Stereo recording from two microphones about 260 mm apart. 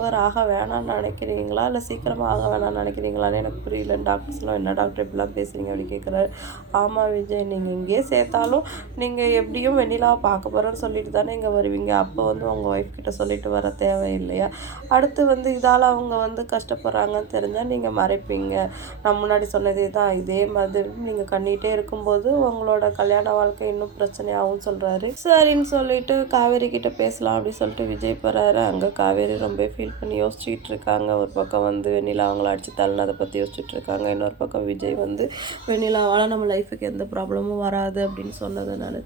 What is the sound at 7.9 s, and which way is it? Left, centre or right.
Speech, centre.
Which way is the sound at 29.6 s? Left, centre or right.
Right.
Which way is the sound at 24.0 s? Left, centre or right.
Centre.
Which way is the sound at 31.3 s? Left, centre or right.
Right.